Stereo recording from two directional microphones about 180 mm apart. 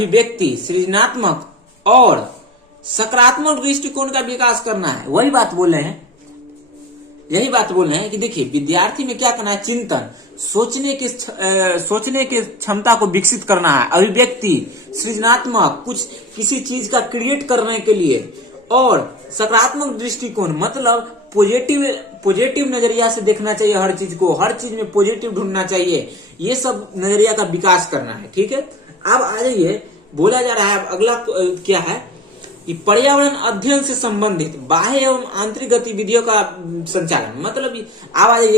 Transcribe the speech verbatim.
व्यक्ति सृजनात्मक और सकारात्मक दृष्टिकोण का विकास करना है। वही बात बोल रहे हैं, यही बात बोल रहे हैं कि देखिए विद्यार्थी में क्या करना है, चिंतन, सोचने के सोचने के क्षमता को विकसित करना है, अभिव्यक्ति, सृजनात्मक, कुछ किसी चीज का क्रिएट करने के लिए, और सकारात्मक दृष्टिकोण मतलब पॉजिटिव पॉजिटिव नजरिया से देखना चाहिए हर चीज को, हर चीज में पॉजिटिव ढूंढना चाहिए, ये सब नजरिया का विकास करना है। ठीक है, अब आ जाइए, बोला जा रहा है अगला क्या है कि पर्यावरण अध्ययन से संबंधित बाह्य एवं आंतरिक गतिविधियों का संचालन, मतलब अब आ जाइए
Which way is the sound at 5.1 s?
15° right (ahead or behind).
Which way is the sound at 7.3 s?
20° right (ahead or behind).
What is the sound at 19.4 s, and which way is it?
Speech, 20° right (ahead or behind).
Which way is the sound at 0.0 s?
25° right (ahead or behind).